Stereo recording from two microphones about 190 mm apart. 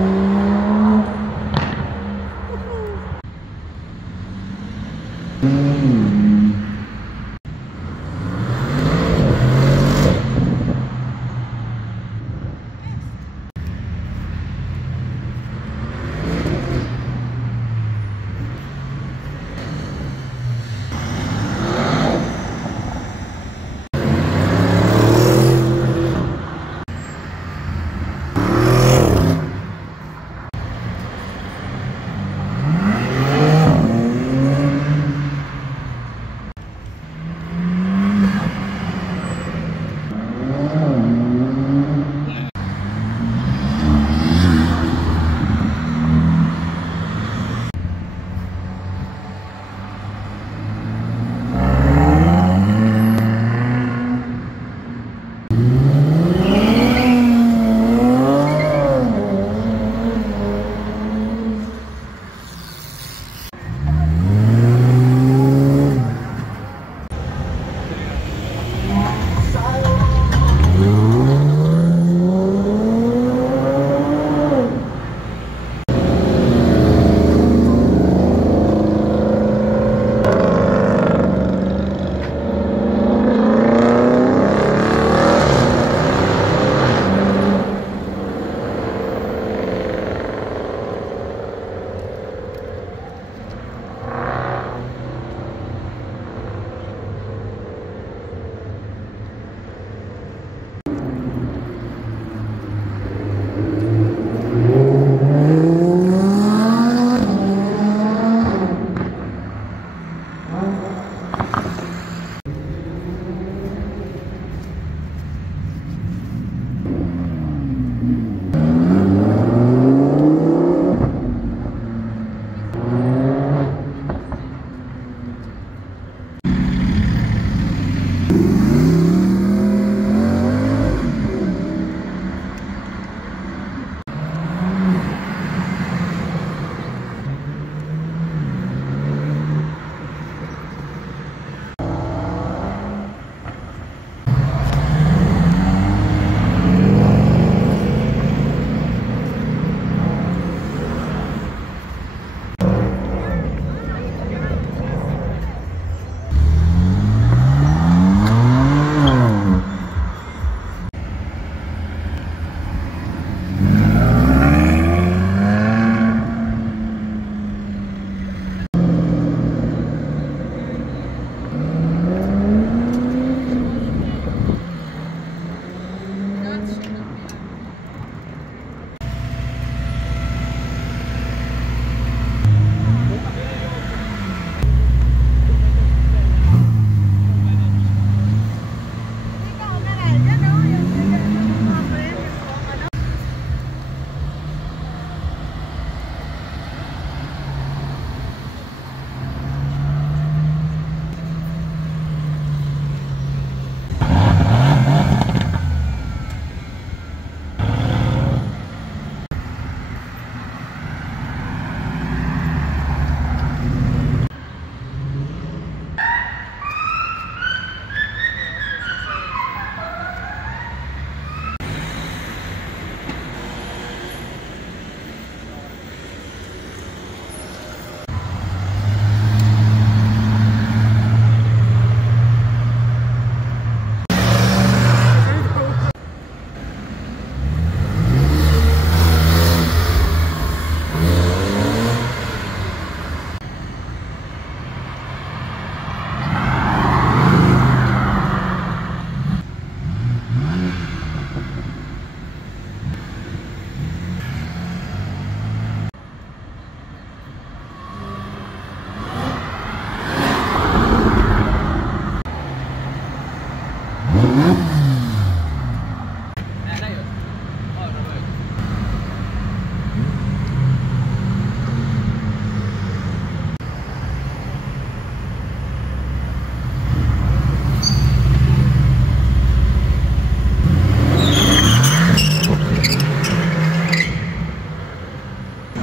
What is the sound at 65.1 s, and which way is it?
Vehicle, 20° right (ahead or behind).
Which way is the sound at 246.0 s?
5° right (ahead or behind).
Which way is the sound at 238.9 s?
10° left (ahead or behind).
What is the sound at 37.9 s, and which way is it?
Vehicle, 5° right (ahead or behind).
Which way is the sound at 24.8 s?
15° right (ahead or behind).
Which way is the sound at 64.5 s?
5° right (ahead or behind).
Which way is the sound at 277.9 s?
65° left (ahead or behind).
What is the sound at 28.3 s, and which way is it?
Vehicle, centre (ahead or behind).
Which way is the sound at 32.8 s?
10° right (ahead or behind).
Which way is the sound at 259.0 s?
Centre (ahead or behind).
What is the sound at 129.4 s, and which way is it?
Vehicle, 5° left (ahead or behind).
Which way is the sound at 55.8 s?
Centre (ahead or behind).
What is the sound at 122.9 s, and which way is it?
Vehicle, 5° right (ahead or behind).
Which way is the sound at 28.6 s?
15° right (ahead or behind).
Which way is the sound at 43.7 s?
5° right (ahead or behind).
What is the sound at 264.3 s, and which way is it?
Vehicle, centre (ahead or behind).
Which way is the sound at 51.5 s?
15° right (ahead or behind).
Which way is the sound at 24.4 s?
Centre (ahead or behind).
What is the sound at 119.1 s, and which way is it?
Vehicle, 5° right (ahead or behind).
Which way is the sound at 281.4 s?
Centre (ahead or behind).